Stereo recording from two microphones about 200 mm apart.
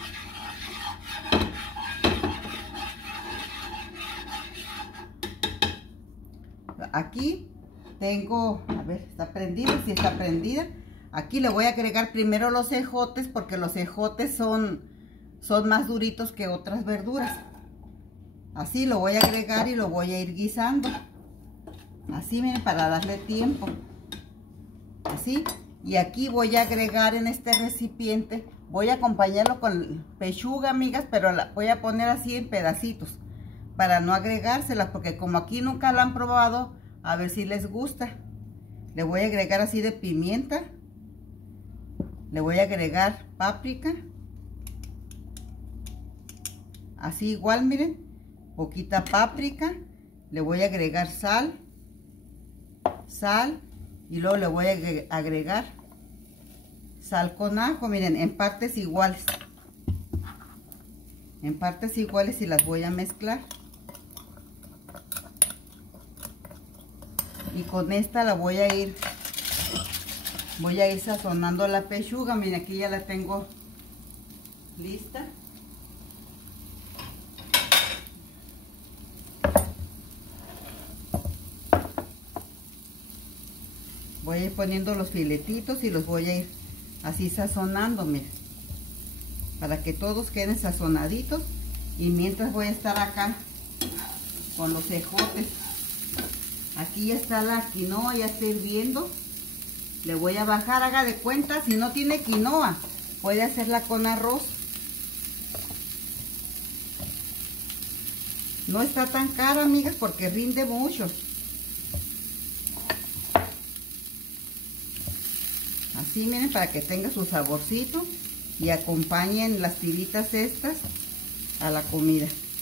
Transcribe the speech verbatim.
Aquí tengo, a ver, está prendida, sí está prendida. Aquí le voy a agregar primero los ejotes porque los ejotes son, son más duritos que otras verduras. Así lo voy a agregar y lo voy a ir guisando. Así, miren, para darle tiempo. Así. Y aquí voy a agregar en este recipiente, voy a acompañarlo con pechuga, amigas, pero la voy a poner así en pedacitos para no agregársela, porque como aquí nunca la han probado, a ver si les gusta. Le voy a agregar así de pimienta. Le voy a agregar páprica. Así igual, miren. Poquita páprica. Le voy a agregar sal. Sal. Y luego le voy a agregar sal con ajo. Miren, en partes iguales. En partes iguales y las voy a mezclar. Y con esta la voy a ir, voy a ir sazonando la pechuga. Miren, aquí ya la tengo lista. Voy a ir poniendo los filetitos y los voy a ir así sazonando, miren, para que todos queden sazonaditos. Y mientras voy a estar acá con los ejotes. Aquí ya está la quinoa, ya está hirviendo. Le voy a bajar, haga de cuenta, si no tiene quinoa, puede hacerla con arroz. No está tan cara, amigas, porque rinde mucho. Así, miren, para que tenga su saborcito y acompañen las tiritas estas a la comida.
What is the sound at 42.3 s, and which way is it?
Speech, 10° left (ahead or behind).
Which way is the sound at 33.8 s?
10° left (ahead or behind).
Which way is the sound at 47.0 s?
10° left (ahead or behind).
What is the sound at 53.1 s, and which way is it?
Speech, 15° left (ahead or behind).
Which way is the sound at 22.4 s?
10° left (ahead or behind).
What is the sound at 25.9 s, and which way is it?
Speech, 20° left (ahead or behind).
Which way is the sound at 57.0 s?
15° left (ahead or behind).